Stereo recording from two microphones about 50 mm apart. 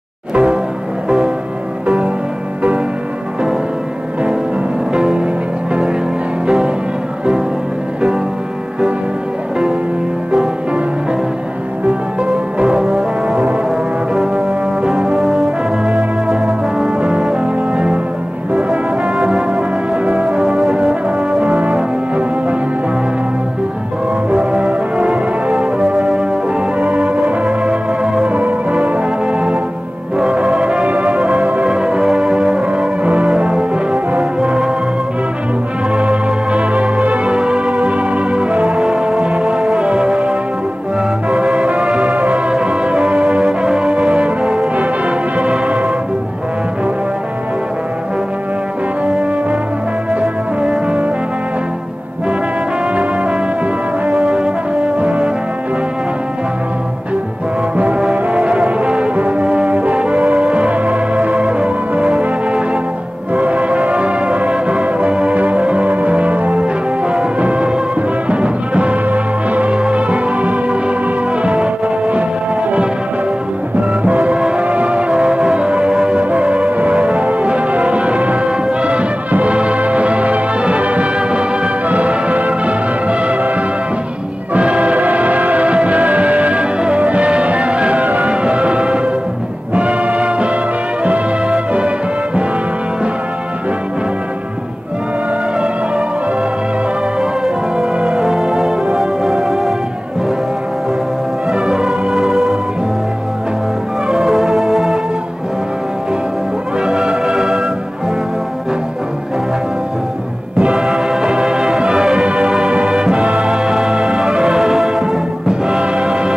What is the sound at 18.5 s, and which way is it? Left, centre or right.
Music, right.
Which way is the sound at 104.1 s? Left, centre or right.
Centre.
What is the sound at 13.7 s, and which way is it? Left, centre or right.
Brass instrument, centre.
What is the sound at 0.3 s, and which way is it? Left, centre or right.
Music, centre.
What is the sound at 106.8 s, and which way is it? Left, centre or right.
Music, centre.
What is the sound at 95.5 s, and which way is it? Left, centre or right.
Music, right.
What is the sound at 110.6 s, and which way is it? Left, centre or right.
Music, centre.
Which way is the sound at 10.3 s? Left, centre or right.
Right.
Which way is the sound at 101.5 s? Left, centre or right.
Centre.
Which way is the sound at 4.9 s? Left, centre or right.
Centre.